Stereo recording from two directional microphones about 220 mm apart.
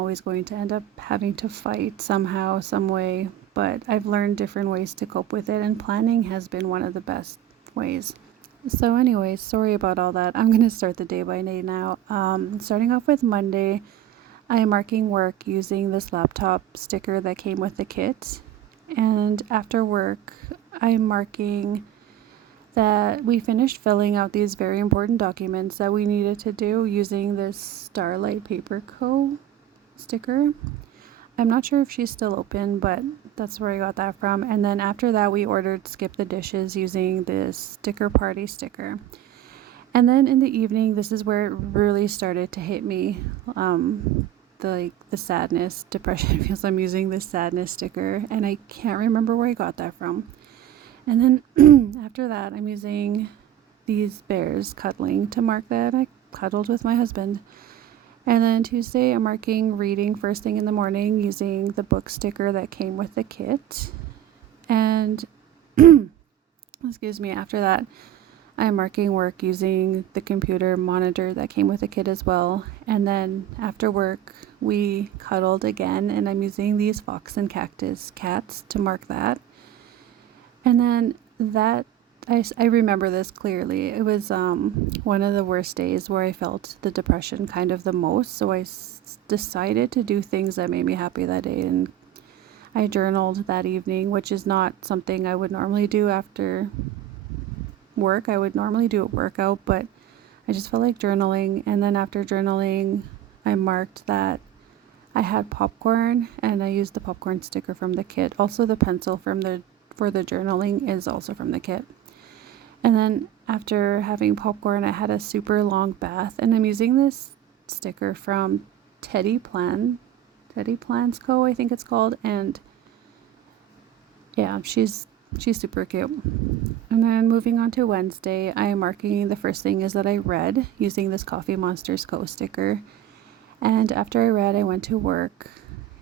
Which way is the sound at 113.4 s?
45° right (ahead or behind).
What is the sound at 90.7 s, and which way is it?
Speech, 45° right (ahead or behind).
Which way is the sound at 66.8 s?
45° right (ahead or behind).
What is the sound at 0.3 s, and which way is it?
Speech, 50° right (ahead or behind).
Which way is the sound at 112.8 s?
45° right (ahead or behind).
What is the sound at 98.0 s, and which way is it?
Speech, 45° right (ahead or behind).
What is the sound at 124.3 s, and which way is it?
A woman's voice, 45° right (ahead or behind).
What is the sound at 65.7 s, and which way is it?
Throat clearing, 40° right (ahead or behind).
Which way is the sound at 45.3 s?
40° right (ahead or behind).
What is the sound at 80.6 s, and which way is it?
A woman's voice, 45° right (ahead or behind).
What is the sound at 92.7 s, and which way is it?
Speech, 45° right (ahead or behind).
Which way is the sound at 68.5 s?
45° right (ahead or behind).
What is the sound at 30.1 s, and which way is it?
A woman's voice, 40° right (ahead or behind).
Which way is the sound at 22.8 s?
45° right (ahead or behind).